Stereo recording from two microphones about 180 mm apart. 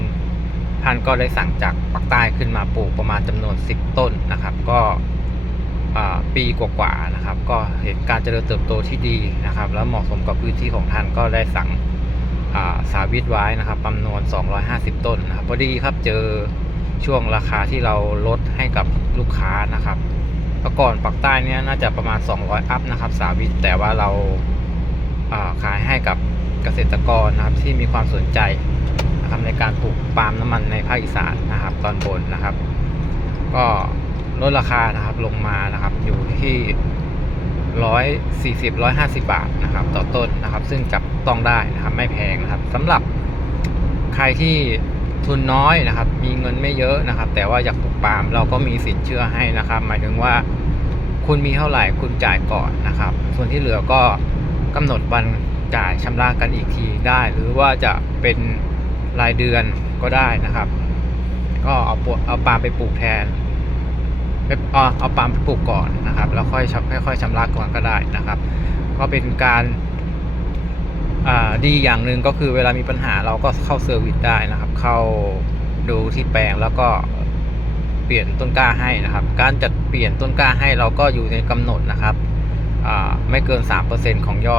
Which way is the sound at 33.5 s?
15° right (ahead or behind).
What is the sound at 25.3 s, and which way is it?
Speech, 10° right (ahead or behind).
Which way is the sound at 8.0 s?
15° right (ahead or behind).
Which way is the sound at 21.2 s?
10° right (ahead or behind).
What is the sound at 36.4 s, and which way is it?
Speech, 15° right (ahead or behind).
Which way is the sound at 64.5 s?
15° right (ahead or behind).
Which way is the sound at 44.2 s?
15° right (ahead or behind).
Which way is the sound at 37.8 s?
15° right (ahead or behind).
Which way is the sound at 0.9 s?
10° right (ahead or behind).